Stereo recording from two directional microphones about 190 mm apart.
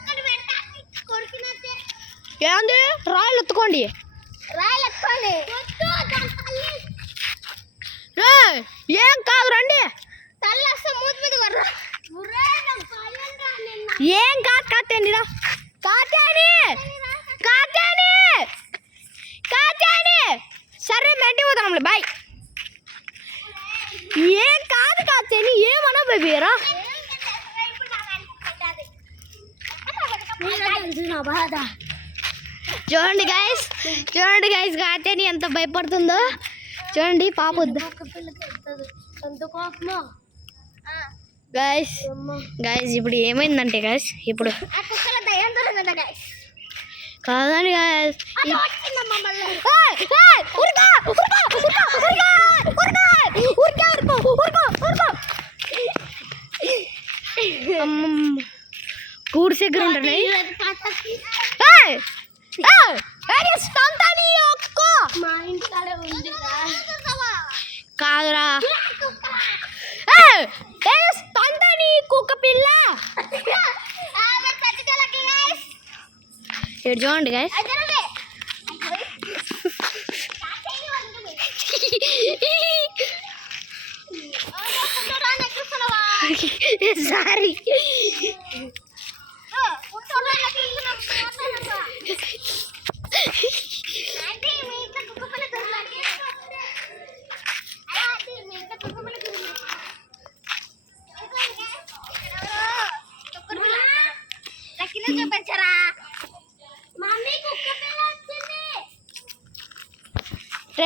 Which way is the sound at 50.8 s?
20° left (ahead or behind).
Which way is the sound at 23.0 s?
15° right (ahead or behind).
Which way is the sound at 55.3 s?
25° right (ahead or behind).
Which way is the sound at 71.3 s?
40° right (ahead or behind).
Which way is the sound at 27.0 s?
55° left (ahead or behind).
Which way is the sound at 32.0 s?
10° right (ahead or behind).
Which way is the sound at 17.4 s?
Centre (ahead or behind).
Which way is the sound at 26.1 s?
5° right (ahead or behind).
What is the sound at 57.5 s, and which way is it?
Speech, 10° right (ahead or behind).